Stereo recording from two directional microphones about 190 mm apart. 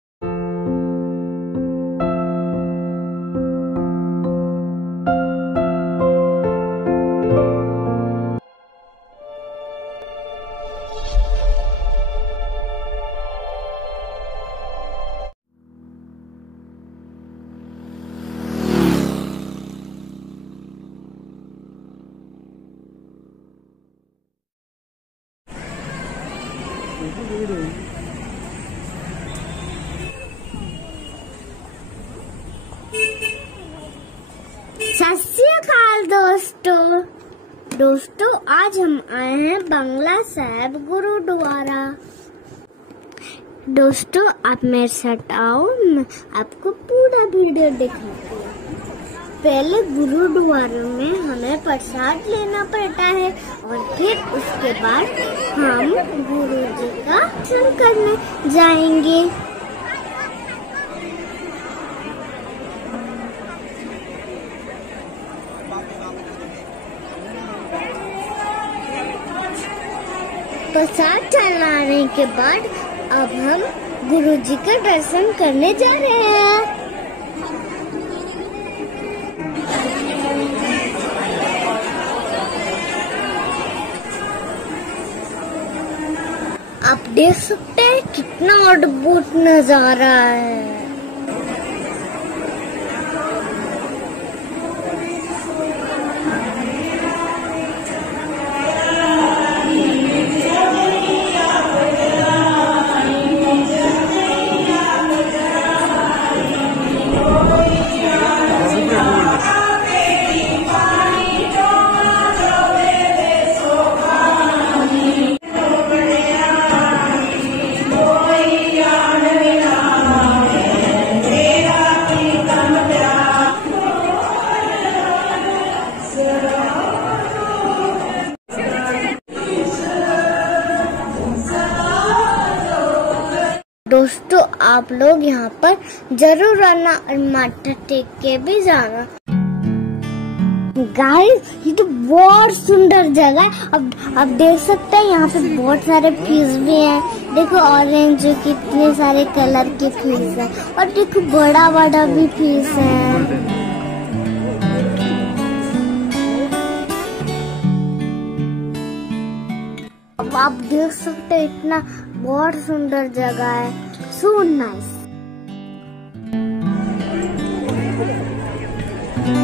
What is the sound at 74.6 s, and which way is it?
Speech, 45° left (ahead or behind).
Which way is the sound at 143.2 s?
40° left (ahead or behind).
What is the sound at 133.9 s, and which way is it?
Speech, 50° left (ahead or behind).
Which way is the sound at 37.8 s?
90° left.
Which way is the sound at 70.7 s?
45° left (ahead or behind).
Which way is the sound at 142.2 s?
30° left (ahead or behind).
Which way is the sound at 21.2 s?
Centre (ahead or behind).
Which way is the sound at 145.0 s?
25° left (ahead or behind).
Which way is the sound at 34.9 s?
90° left.